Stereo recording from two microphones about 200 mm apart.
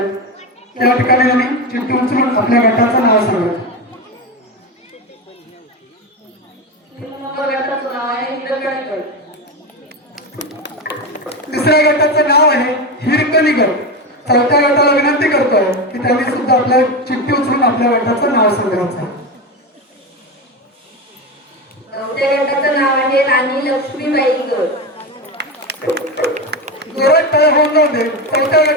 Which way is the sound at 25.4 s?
55° right (ahead or behind).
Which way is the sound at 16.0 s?
55° left (ahead or behind).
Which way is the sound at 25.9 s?
55° right (ahead or behind).